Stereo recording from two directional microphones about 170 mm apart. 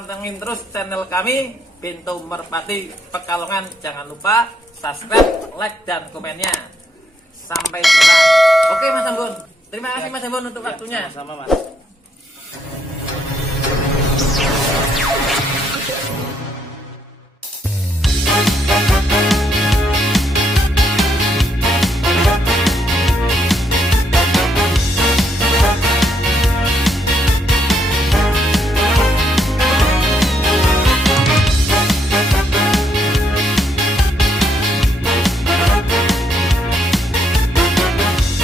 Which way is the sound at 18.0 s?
Centre (ahead or behind).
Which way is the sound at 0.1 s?
15° left (ahead or behind).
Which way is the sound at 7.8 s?
Centre (ahead or behind).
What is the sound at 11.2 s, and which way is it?
Speech, 30° left (ahead or behind).